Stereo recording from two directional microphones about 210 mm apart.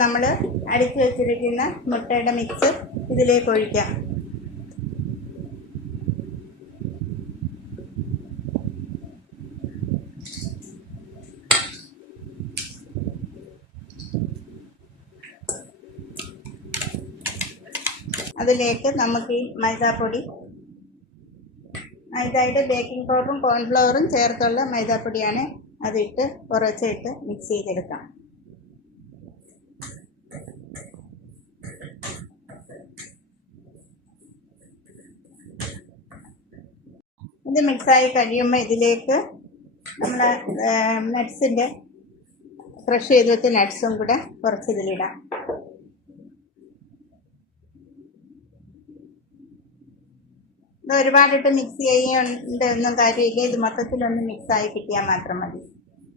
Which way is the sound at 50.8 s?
40° left (ahead or behind).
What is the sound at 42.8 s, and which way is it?
A woman's voice, 40° left (ahead or behind).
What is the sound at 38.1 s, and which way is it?
A woman's voice, 35° left (ahead or behind).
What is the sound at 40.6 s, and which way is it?
A woman's voice, 35° left (ahead or behind).